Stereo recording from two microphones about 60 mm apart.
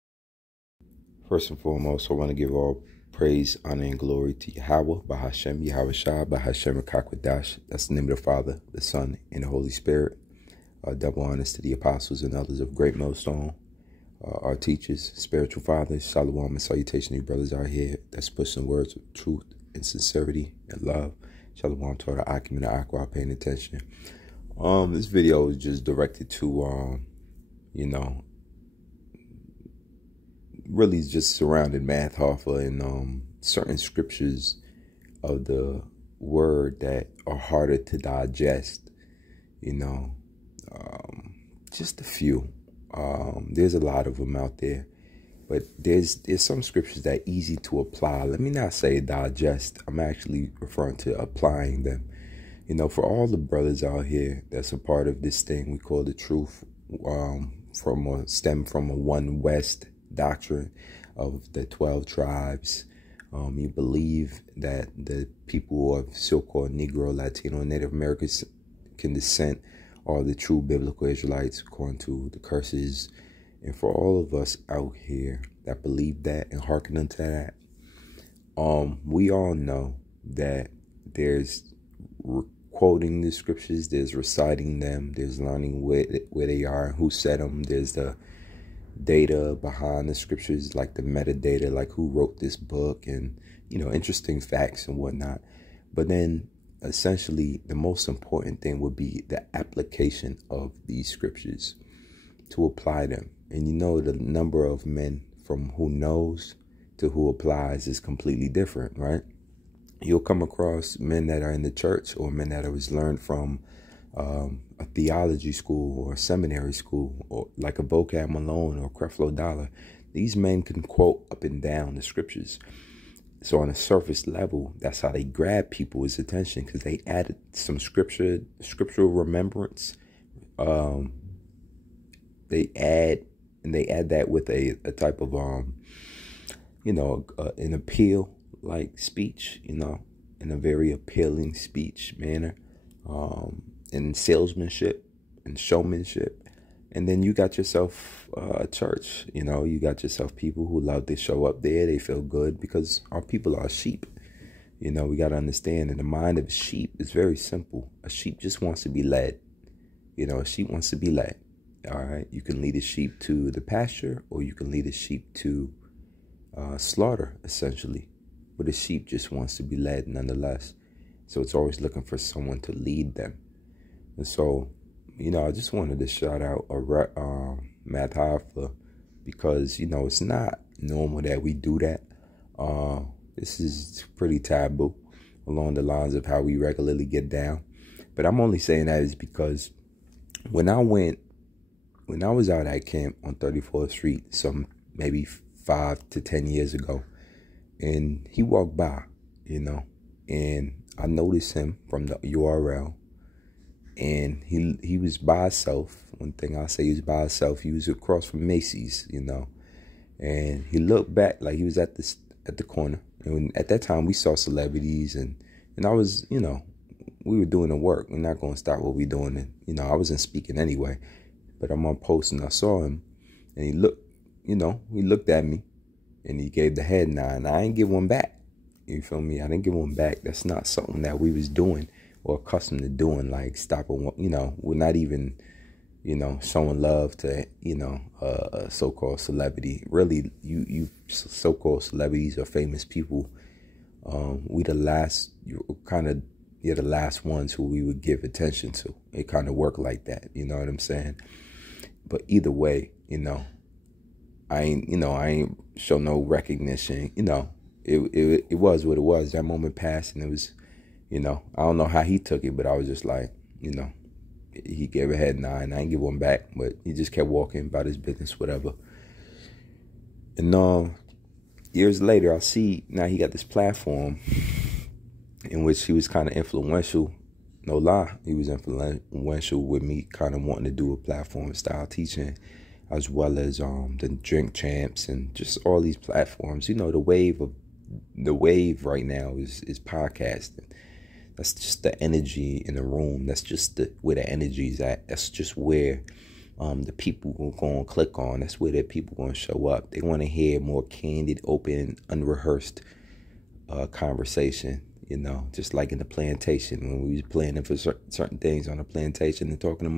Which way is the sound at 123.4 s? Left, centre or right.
Left.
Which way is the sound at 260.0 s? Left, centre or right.
Left.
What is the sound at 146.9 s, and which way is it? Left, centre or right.
Speech, left.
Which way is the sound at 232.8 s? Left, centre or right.
Left.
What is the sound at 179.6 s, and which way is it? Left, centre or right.
Speech, left.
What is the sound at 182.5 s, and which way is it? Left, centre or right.
Speech, left.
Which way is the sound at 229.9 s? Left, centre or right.
Left.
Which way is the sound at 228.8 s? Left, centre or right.
Left.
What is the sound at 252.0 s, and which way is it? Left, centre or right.
Speech, left.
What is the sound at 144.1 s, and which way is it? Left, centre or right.
Speech, left.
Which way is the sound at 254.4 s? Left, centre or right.
Left.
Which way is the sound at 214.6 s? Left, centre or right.
Left.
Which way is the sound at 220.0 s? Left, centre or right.
Left.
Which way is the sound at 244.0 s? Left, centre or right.
Left.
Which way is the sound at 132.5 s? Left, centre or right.
Left.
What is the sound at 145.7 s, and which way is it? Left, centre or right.
Speech, left.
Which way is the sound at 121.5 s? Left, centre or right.
Left.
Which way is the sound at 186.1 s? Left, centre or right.
Left.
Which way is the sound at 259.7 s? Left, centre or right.
Left.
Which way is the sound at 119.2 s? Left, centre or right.
Left.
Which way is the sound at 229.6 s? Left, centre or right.
Left.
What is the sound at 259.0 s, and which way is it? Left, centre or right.
Speech, left.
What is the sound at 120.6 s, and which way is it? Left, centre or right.
Speech, left.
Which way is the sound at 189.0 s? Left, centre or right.
Left.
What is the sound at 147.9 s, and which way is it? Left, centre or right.
Speech, left.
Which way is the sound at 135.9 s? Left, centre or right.
Centre.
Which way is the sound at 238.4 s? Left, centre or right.
Left.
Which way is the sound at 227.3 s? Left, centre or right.
Left.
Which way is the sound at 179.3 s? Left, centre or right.
Left.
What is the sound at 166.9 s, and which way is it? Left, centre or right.
Speech, left.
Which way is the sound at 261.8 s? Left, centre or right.
Left.